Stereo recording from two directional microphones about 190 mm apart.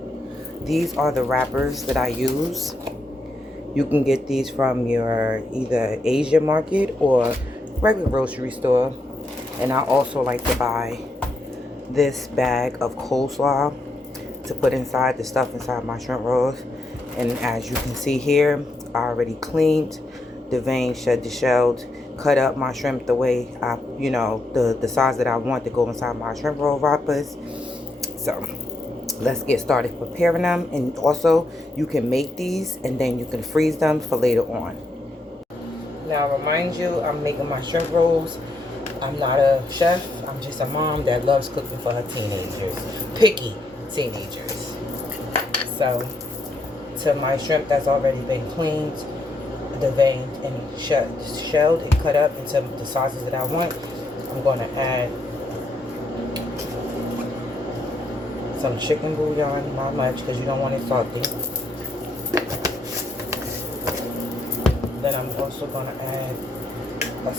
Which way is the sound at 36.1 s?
20° right (ahead or behind).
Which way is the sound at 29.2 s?
5° left (ahead or behind).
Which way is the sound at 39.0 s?
20° right (ahead or behind).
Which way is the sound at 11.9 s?
Centre (ahead or behind).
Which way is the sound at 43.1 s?
25° right (ahead or behind).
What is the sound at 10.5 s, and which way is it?
Speech, centre (ahead or behind).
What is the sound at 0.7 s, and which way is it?
Speech, centre (ahead or behind).